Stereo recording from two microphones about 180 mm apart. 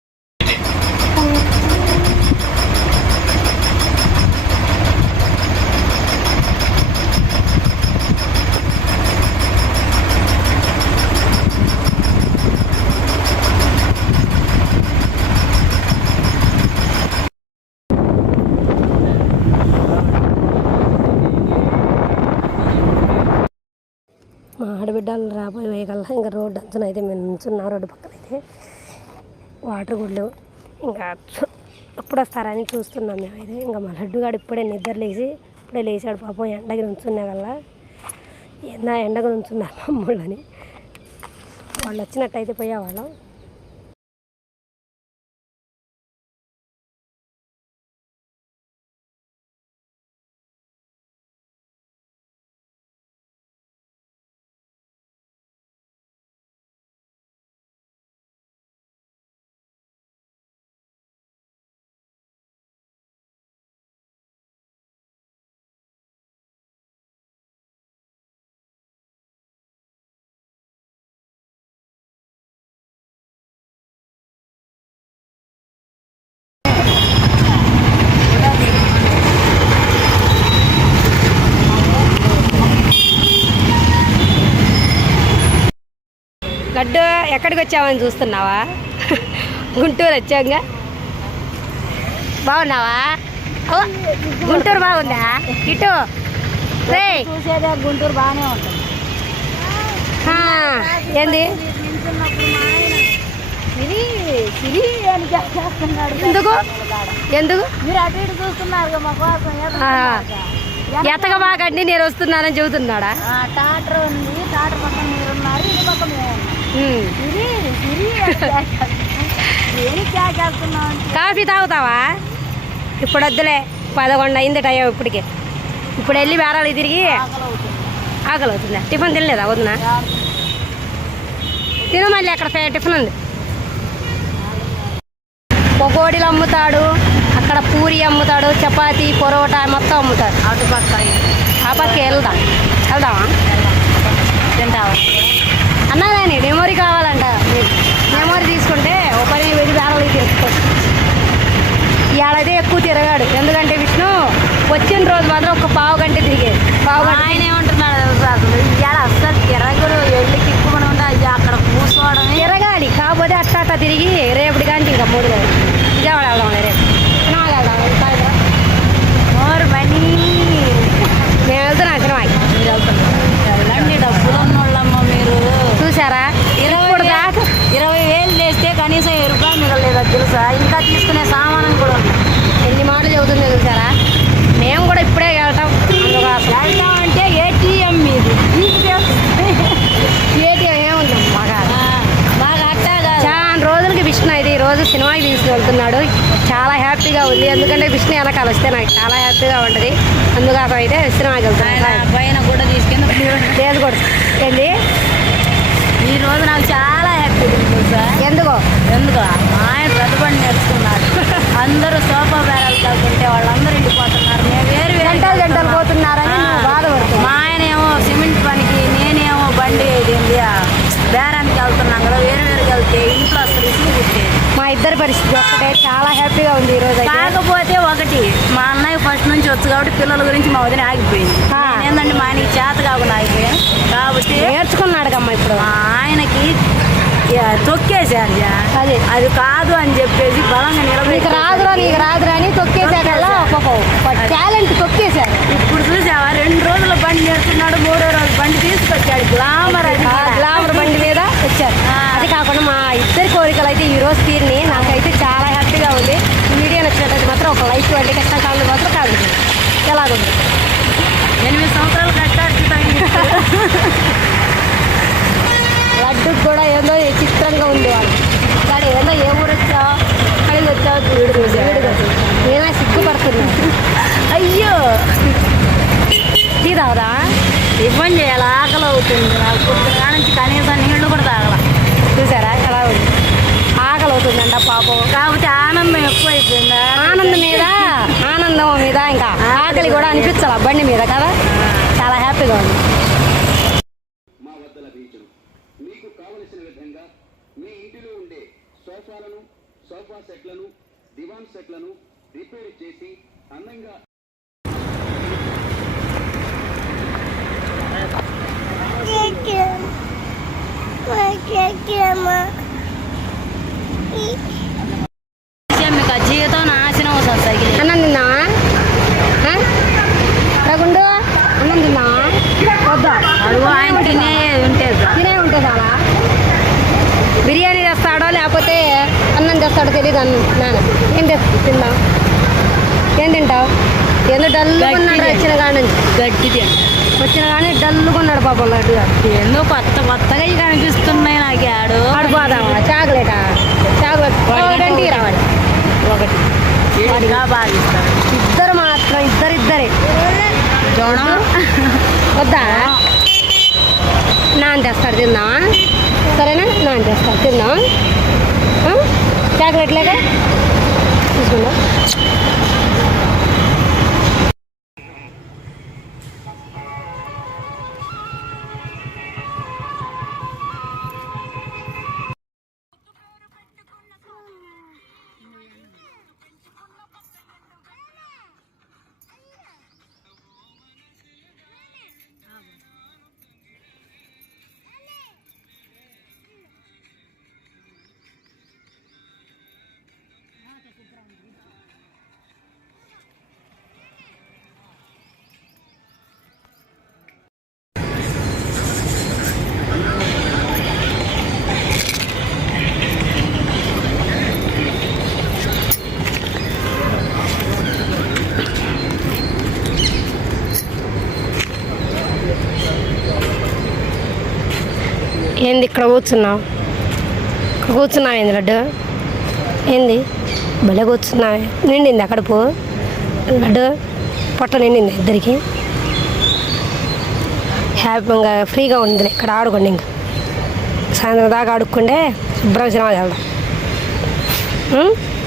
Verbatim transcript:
మా ఆడబిడ్డలు రాబోయే కల్లా ఇంకా రోడ్డు అంచున అయితే మేము నుంచున్నాం. రోడ్డు పక్కన అయితే వాటర్ గుడ్లు ఇంకా ఎప్పుడు వస్తారని చూస్తున్నాం మేమైతే. ఇంకా మా లడ్డుగాడు ఇప్పుడే నిద్ర లేచి ఇప్పుడే లేచాడు పాపం. ఎండకి నుంచున్నా కల్లా ఎందా ఎండగా నుంచున్నారు మమ్మల్ని. వాళ్ళు వచ్చినట్టయితే పోయేవాళ్ళం. లడ్డు ఎక్కడికి వచ్చావని చూస్తున్నావా? గుంటూరు వచ్చాంగా. బాగున్నావా? గుంటూరు బాగుందా? ఇటు చూసేదా గుంటూరు బాగానే ఉంటుంది. ఏంది ఎందుకు ఎందుకు మీరు అటు ఇటు చూస్తున్నారు మా కోసం? ఎత్తగా బాగండి నేను వస్తున్నానని చెబుతున్నాడా? టాటర్ ఉంది, టాటర్ పక్కన మీరున్నారు, ఇది పక్క మేము. కాఫీ తాగుతావా? ఇప్పుడు వద్దులే, పదకొండు అయింది టైం ఇప్పటికి. ఇప్పుడు వెళ్ళి బేరాలు తిరిగి ఆకలి అవుతుందా? టిఫిన్ తినలేదా? వద్దునా తిను. మళ్ళీ అక్కడ టిఫిన్ ఉంది. పకోడీలు అమ్ముతాడు, అక్కడ పూరి అమ్ముతాడు, చపాతీ పొరోటా మొత్తం అమ్ముతాడు. అటు పక్క ఆ పక్క వెళ్దాం. వెళ్దామా? తింటావా? అన్నా కానీ మెమొరీ కావాలంట. మెమొరీ తీసుకుంటే ఒక పని వెళ్ళి బేరాలు తీసుకోవచ్చు. ఇవాళైతే ఎక్కువ తిరగాడు. ఎందుకంటే విష్ణు వచ్చిన రోజు మాత్రం ఒక పావు గంట తిరిగేది. పావు గంట ఆయన ఏమంటున్నాడు అసలు ఇవాళ అసలు తిరగడు. వెళ్ళి తిప్పుకొని ఉంటే అక్కడ కూర్చోవడం తిరగాలి. కాకపోతే అట్ట అట్ట తిరిగి రేపటి కానీ ఇంకా మూడు లేదు విజయవాడ వెళ్దాం. రేపు సినిమాకి వెళ్దాం. మోర్ మనీ మేము వెళ్తున్నాం సినిమాకి. మీరు వెళ్తున్నాం. డబ్బులు ఉన్నోళ్ళమ్మ మీరు చూసారా? ఇరవై దాకా ఇరవై వేలు చేస్తే కనీసం వెయ్యి రూపాయలు మిగలేదు తెలుసా? ఇంకా తీసుకునే సామానం కూడా ఉంది. ఎన్ని మాటలు చదువుతుందో చూసారా? మేము కూడా ఇప్పుడే వెళ్తాం. వెళ్తాం అంటే ఏటీఎం మీది ఏటీఎం ఏముంది బాగా బాగా అట్టా చాలా రోజులకి విష్ణు అయితే ఈరోజు సినిమాకి తీసుకువెళ్తున్నాడు. చాలా హ్యాపీగా ఉంది. ఎందుకంటే విష్ణు వెనకాల వస్తే నాకు చాలా హ్యాపీగా ఉంటుంది. అందుకోసం అయితే సినిమాకి వెళ్తాను. పైన కూడా తీసుకెళ్ళి లేదు కూడా ఏంటి ఈ రోజు నాకు చాలా హ్యాపీ ఉంది సార్. ఎందుకో ఎందుకో ఆయన ప్రతిభని నేర్చుకున్నాడు. అందరూ సోఫా బేరాలు చదువుకుంటే వాళ్ళందరూ ఇండిపోతున్నారు. మేము వేరు గంటలు గంటలు పోతున్నారని బాధపడుతుంది. మా ఆయన ఏమో సిమెంట్ పనికి, నేనేమో బండి ఏంది బేరానికి వెళ్తున్నాం కదా. వేరు వేరుగా వెళ్తే ఇంట్లో అసలు ఇసులు పుట్టేది. మా ఇద్దరి పరిస్థితి ఒక్కటే. చాలా హ్యాపీగా ఉంది ఈరోజు. కాకపోతే ఒకటి మా అన్నయ్య ఫస్ట్ నుంచి వచ్చు కాబట్టి పిల్లల గురించి మా వదిన ఆగిపోయింది. ఏంటంటే మా ఆయనకి చేత కాకుండా ఆగిపోయాను కాబట్టి నేర్చుకున్నాడు కమ్మా. ఇప్పుడు ఆయనకి తొక్కేసారు అది అది కాదు అని చెప్పేసి బలంగా నిలబడి రాదురా నీకు రాదురా అని తొక్కేసారు. టాలెంట్ తొక్కేశారు. ఇప్పుడు చూసావా రెండు రోజుల బండి నేర్చుకున్నాడు, మూడో రోజు బండి తీసుకొచ్చాడు. గ్లామర్ అది గ్లామర్ బండి మీద వచ్చారు. అది కాకుండా మా ఇద్దరి కోరికలు అయితే ఈ రోజు తీరిని. నాకైతే చాలా హ్యాపీగా ఉంది. ఈ వీడియో నచ్చినట్లయితే మాత్రం ఒక లైక్ వెళ్ళి కష్టం కావాలి మాత్రం కాదు. ఎలాగుంది ఎనిమిది సంవత్సరాలు కష్టార్జితమైంది. లడ్డుకు కూడా ఏదో చిత్రంగా ఉంది వాళ్ళు. కానీ ఏదో ఏ ఊరు వచ్చావు అక్కడికి వచ్చావు వీడు వీడుగా నేనా సిగ్గుపడుతున్నా. అయ్యో టీ తాగదా? ఇబ్బంది చేయాలి, ఆకలి అవుతుంది. నాకు పొద్దున నుంచి కనీసం నీళ్లు కూడా తాగల. చూసారా ఎలా ఉంది? ఆకలి అవుతుందంట పాపం. కాకపోతే ఆనందం ఎక్కువ అయిపోయింది. ఆనందం మీద ఆనందం మీద ఇంకా ఆకలి కూడా అనిపించాలి బండి మీద కదా. చాలా హ్యాపీగా ఉంది. మీకు కావలసిన విధంగా మీ ఇంటిలో ఉండే సోఫాలను, సోఫా సెట్లను, దివాన్ సెట్లను రిపేర్ చేసి అందంగా మీకు జీవితం నాశనం అవుతుంది. సైకిల్ అన్నం తిన్నా రగుండు అన్నం తిన్నా వద్దా? అడుగు ఆయన తినే ఉంటుంది తినే ఉంటుంది. అలా బిర్యానీ తెస్తాడో లేకపోతే అన్నం తెస్తాడో తెలియదు. అన్నం నాన్న ఏం తెస్తా తిందాం? ఏం తింటావు? ఎందుకు డల్లుగా ఉన్నాడు వచ్చిన కాడ నుంచి? గడ్డి వచ్చిన కానీ డల్లుగా ఉన్నాడు పాపం లడ్డుగా. ఎందుకు కొత్త కొత్తగా కనిపిస్తున్నాయి నాకు. ఆడు ఆడిపోదామా? చాక్లెటా? చాక్లెట్ ఒకటి రావాలి ఒకటి వాడిగా బాధిస్తాడు. ఇద్దరు మాత్రం ఇద్దరిద్దరే చూడం వద్దా? నాన్న తెస్తాడు తిందా? సరేనా? నాన్న తెస్తాడు తిందాం. చాక్లెట్ లేక తీసుకుందాం. ఏంది ఇక్కడ కూర్చున్నావు? ఇక్కడ కూర్చున్నావు ఏంది లడ్డు? ఏంది భలే కూర్చున్నావే? నిండింది అక్కడ పో లడ్డు పొట్ట నిండింది ఇద్దరికి. హ్యాపీగా ఫ్రీగా ఉంది ఇక్కడ ఆడుకోండి. ఇంకా సాయంత్రం దాకా ఆడుకుంటే శుభ్రం సినిమా వెళ్దాం.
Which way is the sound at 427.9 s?
5° right (ahead or behind).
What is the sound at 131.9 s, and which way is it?
A woman's voice, 15° left (ahead or behind).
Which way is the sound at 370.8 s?
25° left (ahead or behind).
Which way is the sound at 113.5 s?
30° left (ahead or behind).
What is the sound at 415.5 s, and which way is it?
Speech, centre (ahead or behind).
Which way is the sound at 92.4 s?
5° left (ahead or behind).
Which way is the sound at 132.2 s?
Centre (ahead or behind).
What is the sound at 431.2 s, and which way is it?
Speech, 5° right (ahead or behind).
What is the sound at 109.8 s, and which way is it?
Speech, 10° left (ahead or behind).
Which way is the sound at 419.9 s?
Centre (ahead or behind).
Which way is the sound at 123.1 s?
Centre (ahead or behind).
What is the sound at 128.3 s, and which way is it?
A woman's voice, centre (ahead or behind).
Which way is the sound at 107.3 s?
5° left (ahead or behind).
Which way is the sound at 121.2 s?
Centre (ahead or behind).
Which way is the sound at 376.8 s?
5° left (ahead or behind).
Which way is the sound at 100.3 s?
20° left (ahead or behind).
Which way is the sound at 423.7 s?
Centre (ahead or behind).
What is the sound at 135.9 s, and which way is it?
Speech, 10° right (ahead or behind).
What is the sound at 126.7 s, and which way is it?
A woman's voice, 10° left (ahead or behind).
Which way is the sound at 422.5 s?
15° right (ahead or behind).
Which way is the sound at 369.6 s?
5° right (ahead or behind).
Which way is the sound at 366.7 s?
70° right (ahead or behind).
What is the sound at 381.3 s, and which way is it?
Keys jangling, 60° left (ahead or behind).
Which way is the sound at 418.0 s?
Centre (ahead or behind).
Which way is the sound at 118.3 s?
Centre (ahead or behind).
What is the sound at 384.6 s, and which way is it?
Music, 55° left (ahead or behind).